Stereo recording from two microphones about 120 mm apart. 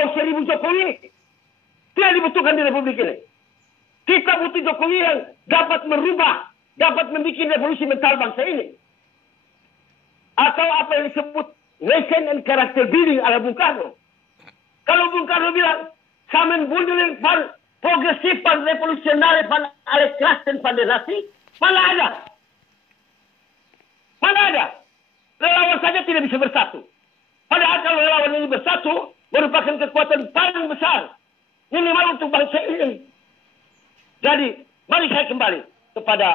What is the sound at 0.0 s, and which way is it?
A man's voice, 15° left (ahead or behind).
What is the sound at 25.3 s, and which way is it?
A man's voice, 10° left (ahead or behind).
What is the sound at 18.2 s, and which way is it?
Speech, 5° left (ahead or behind).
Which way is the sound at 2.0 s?
15° left (ahead or behind).